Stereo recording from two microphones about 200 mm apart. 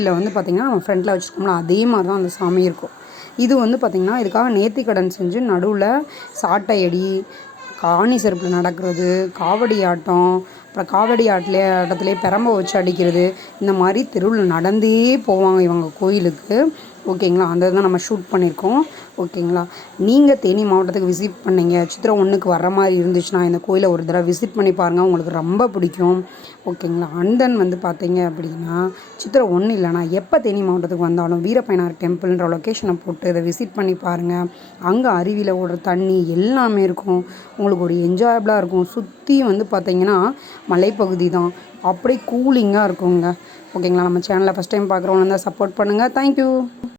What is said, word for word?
இதில் வந்து பார்த்திங்கன்னா நம்ம ஃப்ரண்ட்டில் வச்சுருக்கோம்னா அதே மாதிரி தான் அந்த சாமி இருக்கும். இது வந்து பார்த்திங்கன்னா இதுக்காக நேர்த்திக்கடன் செஞ்சு நடுவில் சாட்டையடி, ஆணி செருப்பில் நடக்கிறது, காவடி ஆட்டம், அப்புறம் காவடி ஆட்டிலே ஆட்டத்துலேயே பெரம்பை வச்சு அடிக்கிறது, இந்த மாதிரி தெருவில் நடந்தே போவாங்க இவங்க கோயிலுக்கு. ஓகேங்களா, அந்த தான் நம்ம ஷூட் பண்ணியிருக்கோம். ஓகேங்களா, நீங்கள் தேனி மாவட்டத்துக்கு விசிட் பண்ணிங்க, சித்திரை ஒன்றுக்கு வர மாதிரி இருந்துச்சுன்னா இந்த கோயிலை ஒரு தடவை விசிட் பண்ணி பாருங்கள், உங்களுக்கு ரொம்ப பிடிக்கும். ஓகேங்களா, அண்ட் வந்து பார்த்தீங்க அப்படின்னா சித்திரை ஒன்று இல்லைனா எப்போ தேனி மாவட்டத்துக்கு வந்தாலும் வீரப்பயனார் டெம்பிள்ன்ற லொக்கேஷனை போட்டு இதை விசிட் பண்ணி பாருங்கள். அங்கே அருவியில் ஓடுற தண்ணி எல்லாமே இருக்கும், உங்களுக்கு ஒரு என்ஜாயபிளாக இருக்கும். சுற்றி வந்து பார்த்திங்கன்னா மலைப்பகுதி தான், அப்படியே கூலிங்காக இருக்குங்க. ஓகேங்களா, நம்ம சேனலை ஃபஸ்ட் டைம் பார்க்குறவங்க இருந்தால் சப்போர்ட் பண்ணுங்கள். தேங்க்யூ.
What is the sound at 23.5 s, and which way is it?
A woman's voice, 20° left (ahead or behind).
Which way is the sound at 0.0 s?
15° left (ahead or behind).